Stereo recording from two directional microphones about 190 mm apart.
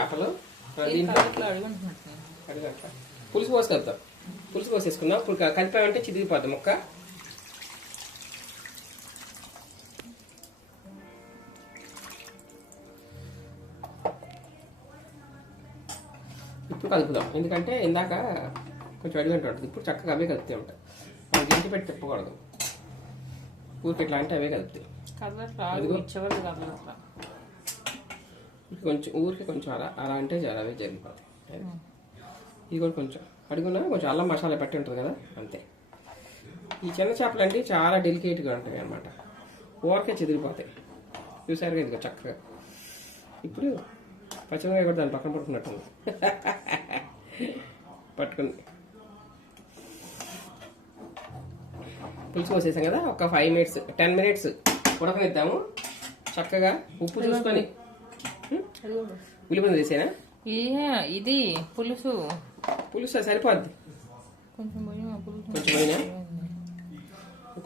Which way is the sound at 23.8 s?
30° left (ahead or behind).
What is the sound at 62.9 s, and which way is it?
Speech, 40° left (ahead or behind).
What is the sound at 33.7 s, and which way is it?
Speech, 30° left (ahead or behind).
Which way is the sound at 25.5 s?
20° right (ahead or behind).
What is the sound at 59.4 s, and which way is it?
Speech, 45° left (ahead or behind).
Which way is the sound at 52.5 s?
40° left (ahead or behind).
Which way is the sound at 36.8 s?
30° left (ahead or behind).